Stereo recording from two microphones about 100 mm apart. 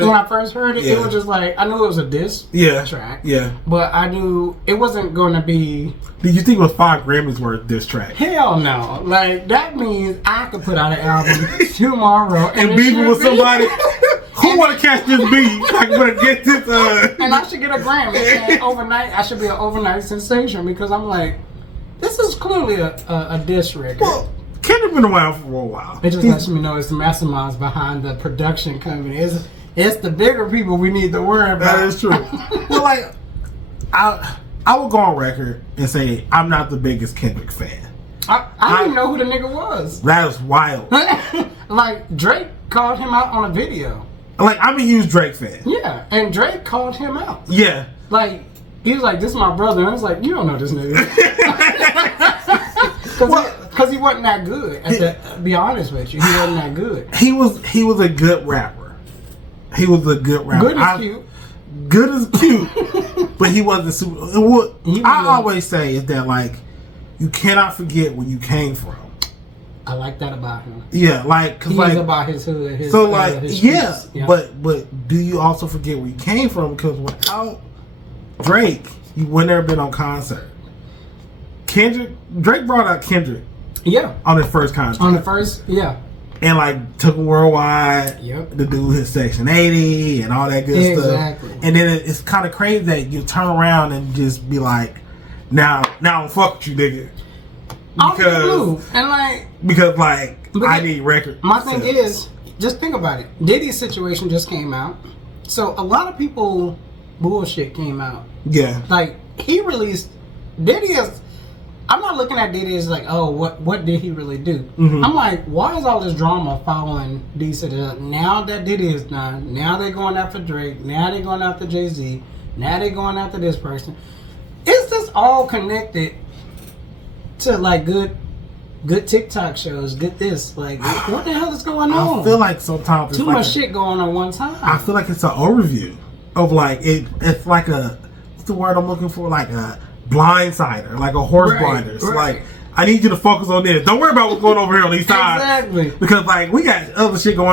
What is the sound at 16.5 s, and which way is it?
Speech, 20° left (ahead or behind).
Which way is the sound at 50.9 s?
25° left (ahead or behind).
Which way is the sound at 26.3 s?
55° right (ahead or behind).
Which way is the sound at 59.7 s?
20° left (ahead or behind).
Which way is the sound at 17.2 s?
55° right (ahead or behind).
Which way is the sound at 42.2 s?
50° right (ahead or behind).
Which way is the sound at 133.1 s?
55° right (ahead or behind).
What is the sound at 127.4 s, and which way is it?
Speech, 55° right (ahead or behind).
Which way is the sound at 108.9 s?
55° right (ahead or behind).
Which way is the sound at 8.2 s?
55° right (ahead or behind).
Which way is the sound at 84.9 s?
60° right (ahead or behind).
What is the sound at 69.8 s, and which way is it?
Speech, 55° right (ahead or behind).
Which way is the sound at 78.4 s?
20° left (ahead or behind).